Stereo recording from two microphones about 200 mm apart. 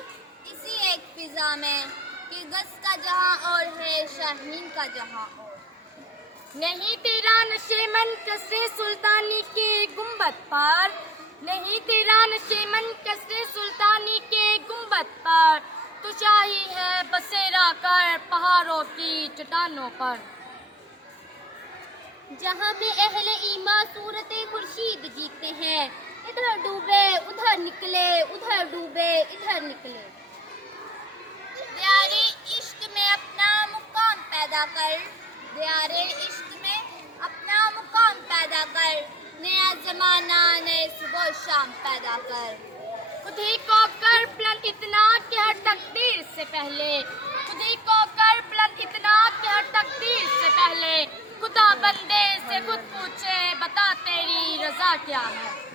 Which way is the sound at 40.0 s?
25° right (ahead or behind).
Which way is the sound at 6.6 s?
Centre (ahead or behind).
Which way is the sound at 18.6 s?
Centre (ahead or behind).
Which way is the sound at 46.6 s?
20° right (ahead or behind).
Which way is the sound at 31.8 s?
Centre (ahead or behind).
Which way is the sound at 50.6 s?
Centre (ahead or behind).